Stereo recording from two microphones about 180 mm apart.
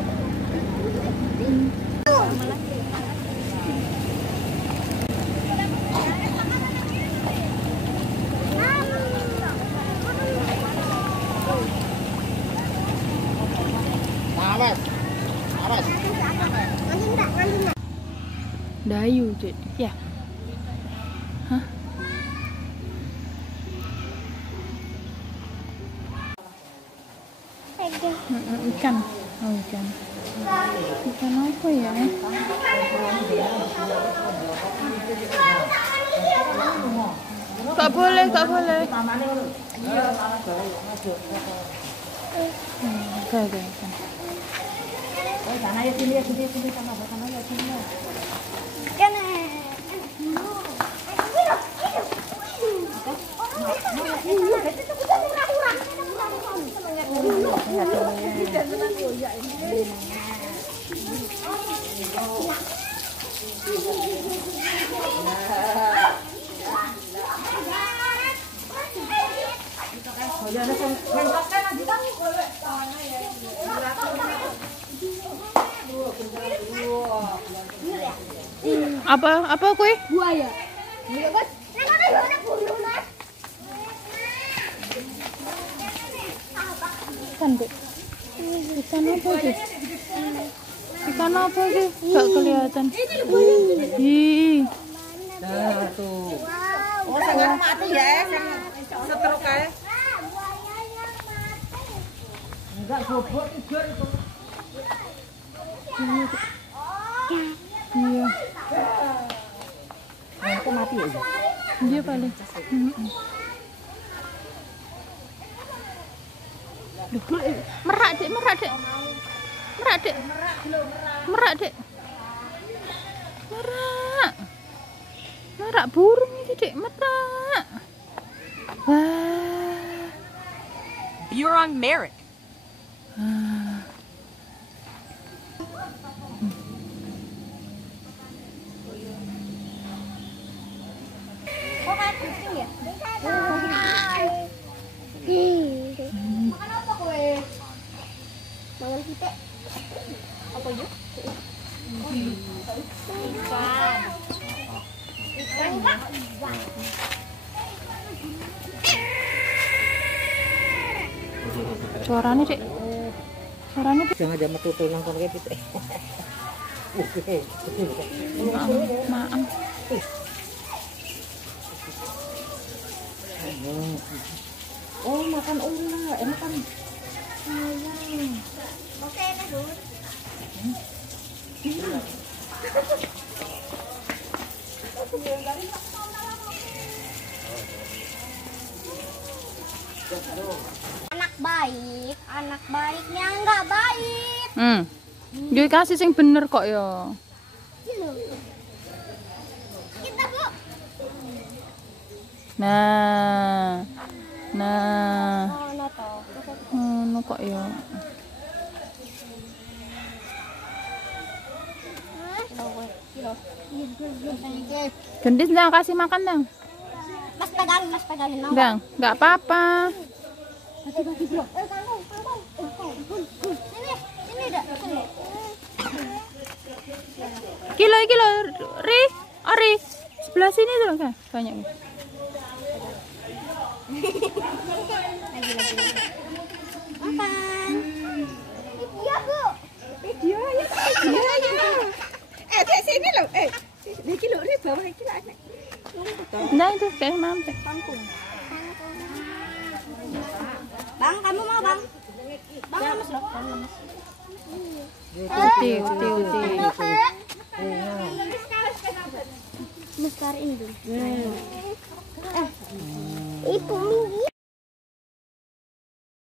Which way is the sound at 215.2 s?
10° left (ahead or behind).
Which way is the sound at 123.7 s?
Centre (ahead or behind).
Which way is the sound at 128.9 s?
5° right (ahead or behind).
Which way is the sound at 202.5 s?
5° left (ahead or behind).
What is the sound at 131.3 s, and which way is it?
Speech, centre (ahead or behind).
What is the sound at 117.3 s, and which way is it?
Speech, centre (ahead or behind).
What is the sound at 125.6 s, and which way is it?
Speech, 5° right (ahead or behind).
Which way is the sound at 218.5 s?
5° left (ahead or behind).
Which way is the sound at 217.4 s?
20° left (ahead or behind).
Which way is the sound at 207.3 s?
Centre (ahead or behind).